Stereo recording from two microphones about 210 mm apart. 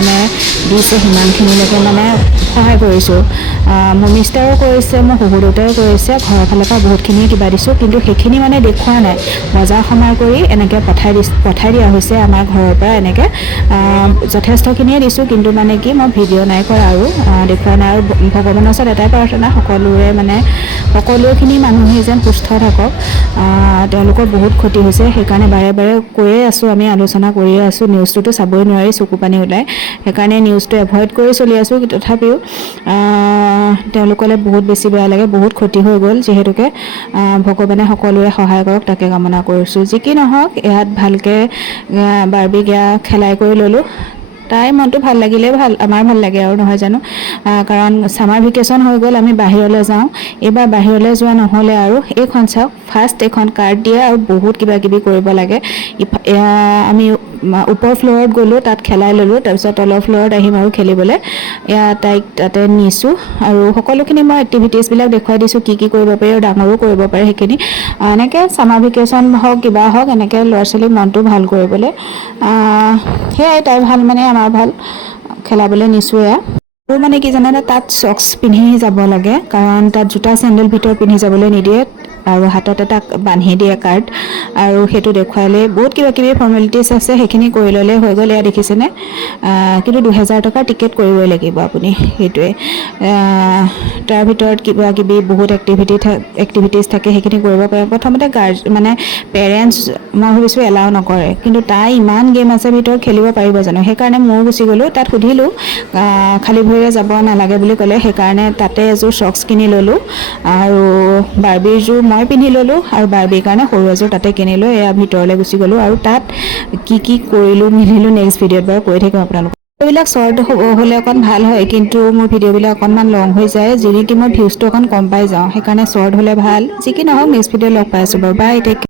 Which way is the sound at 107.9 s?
45° right (ahead or behind).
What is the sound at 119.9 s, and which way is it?
Speech, 45° right (ahead or behind).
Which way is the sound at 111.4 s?
45° right (ahead or behind).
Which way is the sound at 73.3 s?
35° right (ahead or behind).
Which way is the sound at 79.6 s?
35° right (ahead or behind).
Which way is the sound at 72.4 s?
25° right (ahead or behind).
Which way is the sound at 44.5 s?
45° right (ahead or behind).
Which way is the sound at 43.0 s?
45° right (ahead or behind).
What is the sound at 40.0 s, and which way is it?
A woman's voice, 45° right (ahead or behind).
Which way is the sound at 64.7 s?
45° right (ahead or behind).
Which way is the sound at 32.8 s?
40° right (ahead or behind).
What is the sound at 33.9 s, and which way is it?
A woman's voice, 45° right (ahead or behind).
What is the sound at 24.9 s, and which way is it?
A woman's voice, 50° right (ahead or behind).